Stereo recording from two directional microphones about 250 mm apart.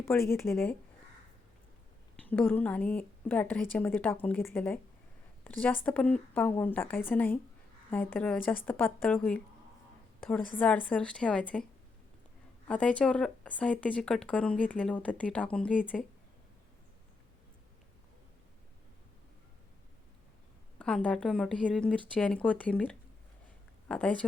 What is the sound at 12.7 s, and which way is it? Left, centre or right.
Speech, centre.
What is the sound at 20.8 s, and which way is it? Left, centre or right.
Speech, centre.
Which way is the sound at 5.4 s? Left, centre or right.
Centre.